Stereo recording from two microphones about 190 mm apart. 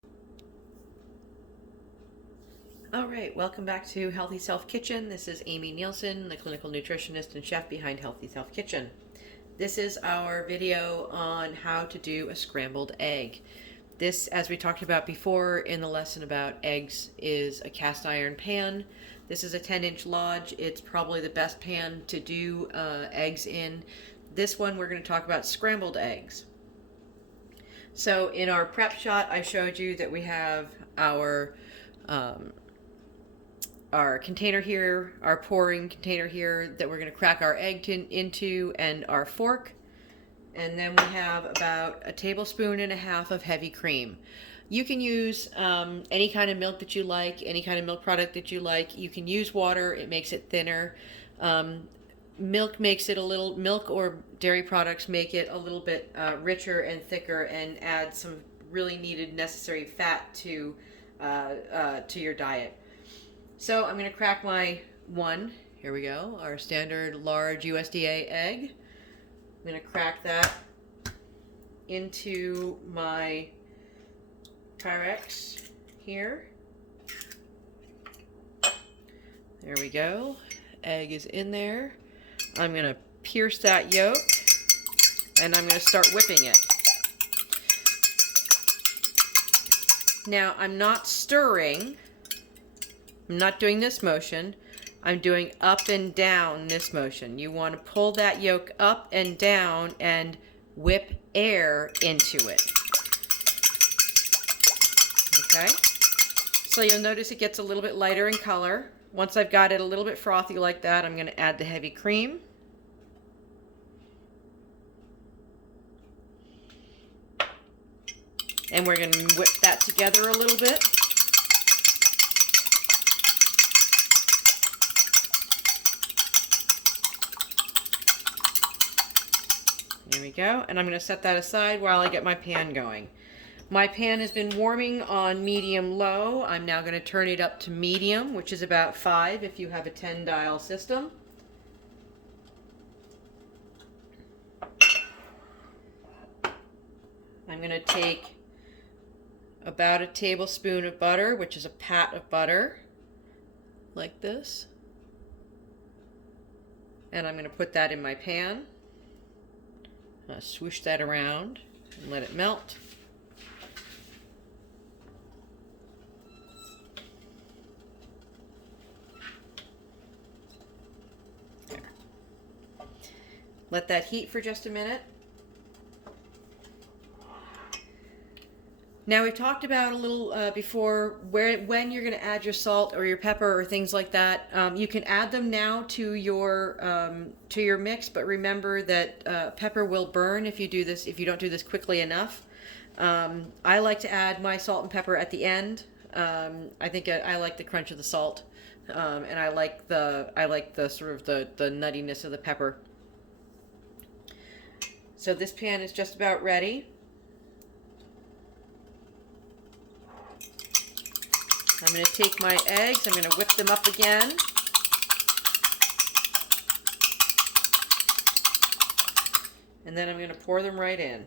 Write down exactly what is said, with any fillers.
All right, welcome back to Healthy Self Kitchen. This is Amy Nielsen, the clinical nutritionist and chef behind Healthy Self Kitchen. This is our video on how to do a scrambled egg. This, as we talked about before in the lesson about eggs, is a cast iron pan. This is a ten inch Lodge. It's probably the best pan to do uh, eggs in. This one we're going to talk about scrambled eggs. So in our prep shot, I showed you that we have our um, our container here, our pouring container here that we're going to crack our egg tin into, and our fork. And then we have about a tablespoon and a half of heavy cream. You can use um, any kind of milk that you like, any kind of milk product that you like. You can use water, it makes it thinner. Um, milk makes it a little, milk or dairy products make it a little bit uh, richer and thicker and add some really needed necessary fat to, uh, uh, to your diet. So I'm going to crack my one, here we go, our standard large U S D A egg. I'm going to crack that into my Pyrex here. There we go. Egg is in there. I'm going to pierce that yolk and I'm going to start whipping it. Now I'm not stirring. I'm not doing this motion. I'm doing up and down this motion. You want to pull that yolk up and down and whip air into it. Okay? So you'll notice it gets a little bit lighter in color. Once I've got it a little bit frothy like that, I'm going to add the heavy cream. And we're going to whip that together a little bit. There we go, and I'm going to set that aside while I get my pan going. My pan has been warming on medium-low. I'm now going to turn it up to medium, which is about five if you have a ten dial system. I'm going to take about a tablespoon of butter, which is a pat of butter, like this. And I'm going to put that in my pan. Uh, swoosh that around and let it melt. There. Let that heat for just a minute. Now we've talked about a little uh, before where when you're going to add your salt or your pepper or things like that. Um, you can add them now to your um, to your mix, but remember that uh, pepper will burn if you do this if you don't do this quickly enough. Um, I like to add my salt and pepper at the end. Um, I think I, I like the crunch of the salt, um, and I like the I like the sort of the the nuttiness of the pepper. So this pan is just about ready. I'm going to take my eggs, I'm going to whip them up again. And then I'm going to pour them right in.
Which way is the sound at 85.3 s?
50° right (ahead or behind).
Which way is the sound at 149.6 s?
45° right (ahead or behind).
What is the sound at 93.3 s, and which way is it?
Speech, 55° right (ahead or behind).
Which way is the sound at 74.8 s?
50° right (ahead or behind).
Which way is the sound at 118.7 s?
40° right (ahead or behind).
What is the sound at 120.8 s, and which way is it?
Cowbell, centre (ahead or behind).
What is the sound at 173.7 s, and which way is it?
Speech, 45° right (ahead or behind).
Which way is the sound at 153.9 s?
45° right (ahead or behind).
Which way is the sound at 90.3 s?
55° right (ahead or behind).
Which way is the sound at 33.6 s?
50° right (ahead or behind).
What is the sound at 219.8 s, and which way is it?
Speech, 50° right (ahead or behind).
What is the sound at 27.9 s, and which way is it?
Speech, 50° right (ahead or behind).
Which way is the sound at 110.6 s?
50° right (ahead or behind).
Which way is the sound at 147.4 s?
50° right (ahead or behind).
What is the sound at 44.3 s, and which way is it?
A woman's voice, 50° right (ahead or behind).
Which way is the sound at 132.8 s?
50° right (ahead or behind).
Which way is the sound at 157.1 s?
50° right (ahead or behind).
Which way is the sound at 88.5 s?
5° left (ahead or behind).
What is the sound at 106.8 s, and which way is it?
Speech, 55° right (ahead or behind).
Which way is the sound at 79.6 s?
45° right (ahead or behind).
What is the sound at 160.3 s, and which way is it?
Speech, 40° right (ahead or behind).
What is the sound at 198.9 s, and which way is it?
Speech, 55° right (ahead or behind).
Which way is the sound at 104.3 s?
5° left (ahead or behind).